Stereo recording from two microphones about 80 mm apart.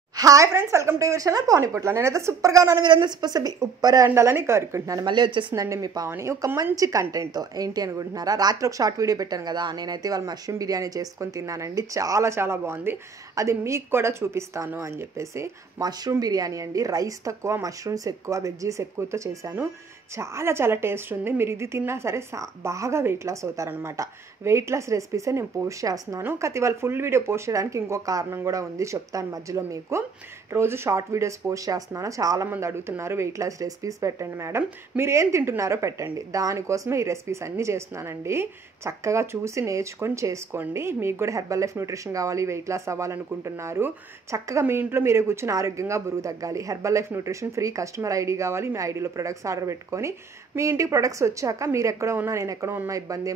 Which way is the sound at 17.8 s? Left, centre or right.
Right.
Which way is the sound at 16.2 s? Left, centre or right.
Right.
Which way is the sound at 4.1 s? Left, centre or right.
Right.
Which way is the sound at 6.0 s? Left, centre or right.
Right.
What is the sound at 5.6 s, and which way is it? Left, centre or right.
A woman's voice, right.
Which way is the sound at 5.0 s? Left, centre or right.
Right.